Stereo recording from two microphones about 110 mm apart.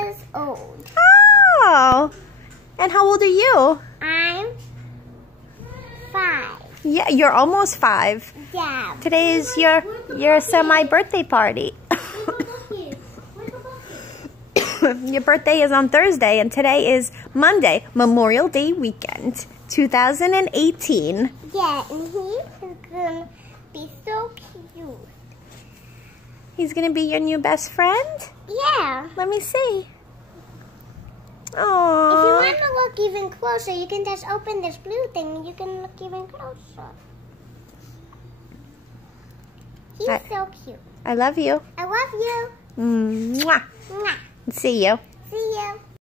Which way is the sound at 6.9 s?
25° left (ahead or behind).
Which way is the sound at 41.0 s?
30° left (ahead or behind).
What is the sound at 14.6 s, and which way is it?
Speech, 30° left (ahead or behind).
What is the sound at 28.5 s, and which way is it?
A child's voice, 10° right (ahead or behind).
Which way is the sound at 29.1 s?
40° left (ahead or behind).